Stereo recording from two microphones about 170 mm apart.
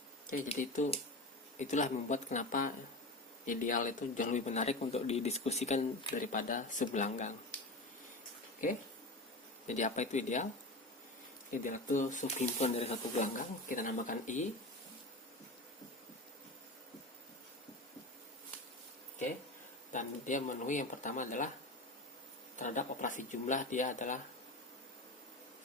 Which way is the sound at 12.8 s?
50° left (ahead or behind).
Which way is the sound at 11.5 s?
50° left (ahead or behind).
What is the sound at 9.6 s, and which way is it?
Speech, 45° left (ahead or behind).